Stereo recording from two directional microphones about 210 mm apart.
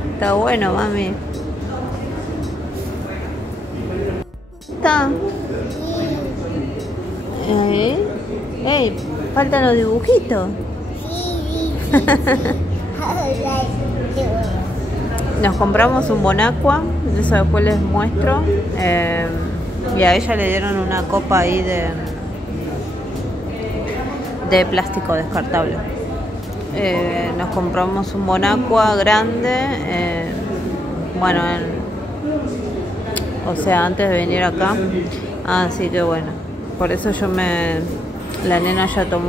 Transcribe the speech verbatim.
Está bueno, mami. ¿Está? ¿Eh? ¡Ey! Faltan los dibujitos. Nos compramos un Bonaqua, eso después les muestro. Eh, y a ella le dieron una copa ahí de, de plástico descartable. Eh, nos compramos un Bonaqua grande. Eh, bueno, en, o sea, antes de venir acá. Así que bueno, por eso yo me... La nena ya tomó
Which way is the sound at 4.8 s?
5° left (ahead or behind).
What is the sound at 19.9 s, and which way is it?
A woman's voice, centre (ahead or behind).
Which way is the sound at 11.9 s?
10° left (ahead or behind).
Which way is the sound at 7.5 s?
20° left (ahead or behind).